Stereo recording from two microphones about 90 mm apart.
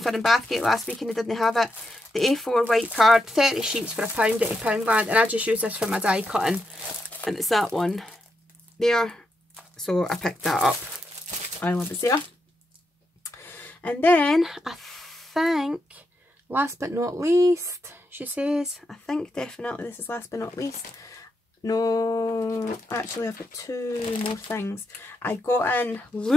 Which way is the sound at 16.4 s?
25° right (ahead or behind).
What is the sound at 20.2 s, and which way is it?
Speech, 35° left (ahead or behind).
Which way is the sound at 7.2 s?
Centre (ahead or behind).